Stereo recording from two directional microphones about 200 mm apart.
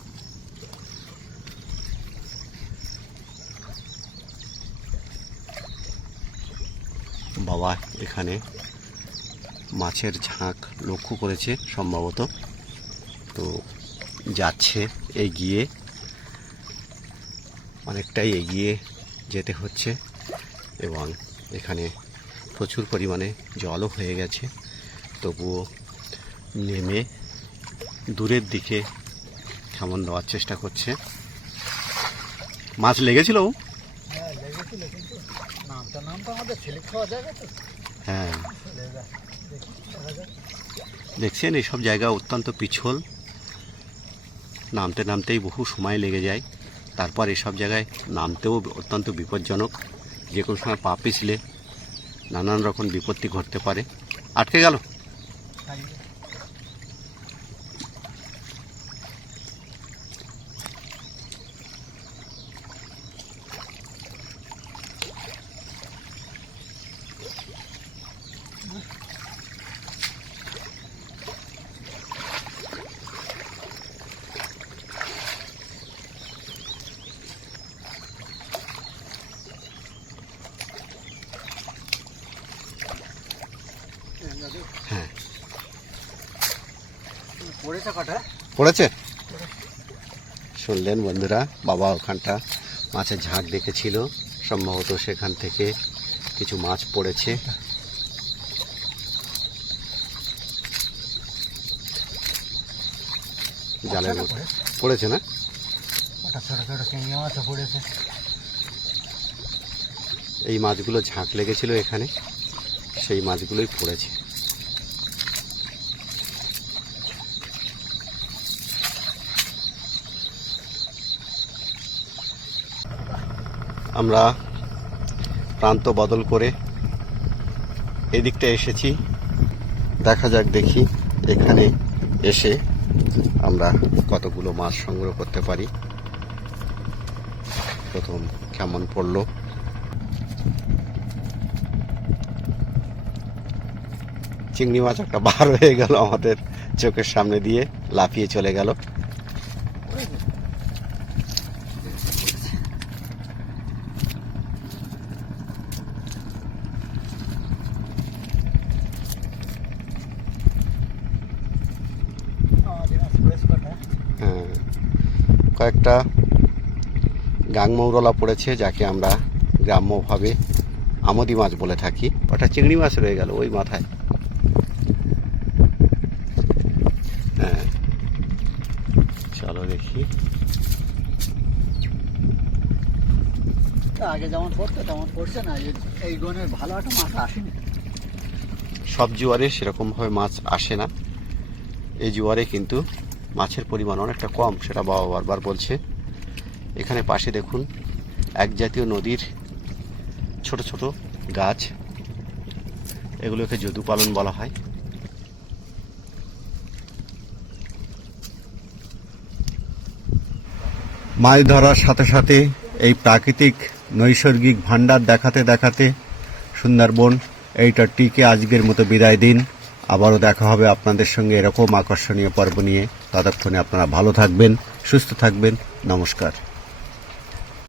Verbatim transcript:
বাবা এখানে মাছের ঝাঁক লক্ষ্য করেছে সম্ভবত, তো যাচ্ছে এগিয়ে, অনেকটাই এগিয়ে যেতে হচ্ছে এবং এখানে প্রচুর পরিমাণে জলও হয়ে গেছে। তবুও নেমে দূরের দিকে সামন দেওয়ার চেষ্টা করছে। মাছ লেগেছিল? হ্যাঁ লেগেছিল, কিন্তু নামটা নামটা আমাদের ছেলে খাওয়া জায়গা তো। হ্যাঁ দেখছেন এইসব জায়গা অত্যন্ত পিছল, নামতে নামতেই বহু সময় লেগে যায়। তারপর এসব জায়গায় নামতেও অত্যন্ত বিপজ্জনক, যে কোনো সময় পা পিছলে নানান রকম বিপত্তি ঘটতে পারে। আটকে গেল। হ্যাঁ পড়েছে, শুনলেন বন্ধুরা। বাবা ওখানটা মাছের ঝাঁক দেখেছিল, সম্ভবত সেখান থেকে কিছু মাছ পড়েছে। জালের মধ্যে পড়েছে না, ছোট ছোট চিংড়ি মাছও পড়েছে। এই মাছগুলো ঝাঁক লেগেছিল এখানে, সেই মাছগুলোই পড়েছে। আমরা প্রান্ত বদল করে এদিকটা এসেছি, দেখা যাক দেখি এখানে এসে আমরা কতগুলো মাছ সংগ্রহ করতে পারি। প্রথম কেমন পড়লো। চিংড়ি মাছ একটা বার হয়ে গেল আমাদের চোখের সামনে দিয়ে, লাফিয়ে চলে গেল। হ্যাঁ কয়েকটা গাংমৌরলা পড়েছে, যাকে আমরা গ্রাম্যভাবে আমদি মাছ বলে থাকি। ওটা চিংড়ি মাছ রয়ে গেল ওই মাথায়। হ্যাঁ চলো দেখি। আগে যেমন পড়তো তেমন পড়ছে না, এই গনের ভালো একটা মাছ আসেনি। সব জোয়ারে সেরকম ভাবে মাছ আসে না, এই জোয়ারে কিন্তু মাছের পরিমাণ অনেকটা কম, সেটা বাবা বারবার বলছে। এখানে পাশে দেখুন এক জাতীয় নদীর ছোট ছোট গাছ, এগুলোকে যদু পালন বলা হয়। মাছ ধরার সাথে সাথে এই প্রাকৃতিক নৈসর্গিক ভান্ডার দেখাতে দেখাতে সুন্দরবন এইটা টিকে আজকের মতো বিদায় দিন। আবারও দেখা হবে আপনাদের সঙ্গে এরকম আকর্ষণীয় পর্ব নিয়ে। ততক্ষণে আপনারা ভালো থাকবেন, সুস্থ থাকবেন। নমস্কার।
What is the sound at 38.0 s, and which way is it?
Speech, centre (ahead or behind).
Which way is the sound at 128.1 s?
5° left (ahead or behind).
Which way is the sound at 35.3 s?
Centre (ahead or behind).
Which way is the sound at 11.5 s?
Centre (ahead or behind).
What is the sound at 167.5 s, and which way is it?
Speech, 5° left (ahead or behind).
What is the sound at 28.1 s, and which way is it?
Speech, centre (ahead or behind).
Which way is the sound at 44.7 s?
5° left (ahead or behind).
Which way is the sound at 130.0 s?
15° left (ahead or behind).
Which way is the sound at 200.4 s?
5° left (ahead or behind).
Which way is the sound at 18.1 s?
10° left (ahead or behind).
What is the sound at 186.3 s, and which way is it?
Speech, centre (ahead or behind).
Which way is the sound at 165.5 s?
5° left (ahead or behind).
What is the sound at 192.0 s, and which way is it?
Speech, centre (ahead or behind).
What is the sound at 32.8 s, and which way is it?
Speech, centre (ahead or behind).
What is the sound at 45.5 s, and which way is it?
Speech, centre (ahead or behind).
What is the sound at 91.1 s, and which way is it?
Speech, centre (ahead or behind).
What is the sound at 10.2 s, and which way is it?
Speech, 20° left (ahead or behind).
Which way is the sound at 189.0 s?
Centre (ahead or behind).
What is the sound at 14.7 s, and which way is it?
Speech, 5° left (ahead or behind).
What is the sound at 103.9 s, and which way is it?
Speech, centre (ahead or behind).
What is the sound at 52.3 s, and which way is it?
Speech, centre (ahead or behind).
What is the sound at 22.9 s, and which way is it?
Speech, 5° left (ahead or behind).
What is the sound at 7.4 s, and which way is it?
Speech, 5° left (ahead or behind).